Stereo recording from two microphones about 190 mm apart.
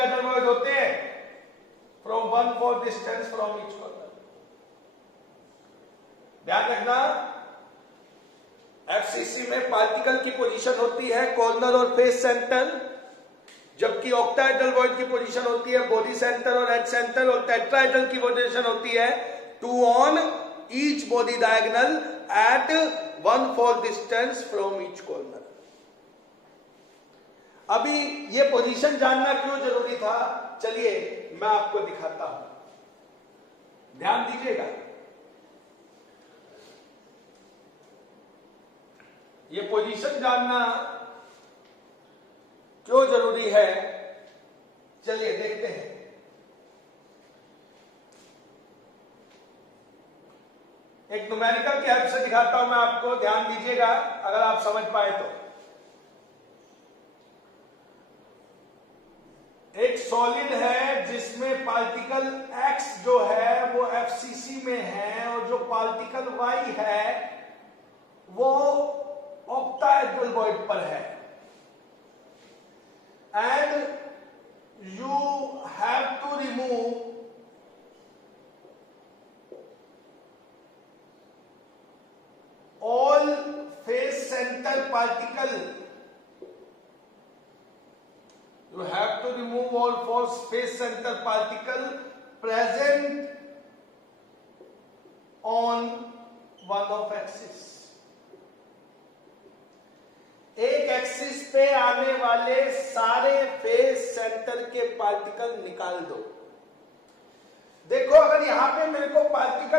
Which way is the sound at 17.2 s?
Centre (ahead or behind).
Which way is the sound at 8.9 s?
25° left (ahead or behind).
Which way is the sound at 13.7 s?
5° left (ahead or behind).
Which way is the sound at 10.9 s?
10° left (ahead or behind).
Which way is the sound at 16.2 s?
10° right (ahead or behind).